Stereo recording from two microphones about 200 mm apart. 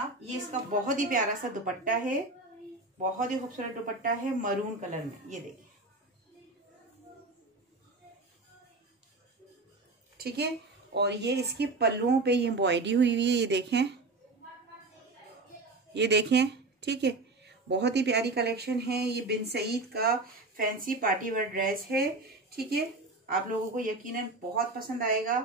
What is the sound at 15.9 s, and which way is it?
Speech, 60° right (ahead or behind).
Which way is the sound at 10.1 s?
55° right (ahead or behind).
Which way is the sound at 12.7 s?
60° right (ahead or behind).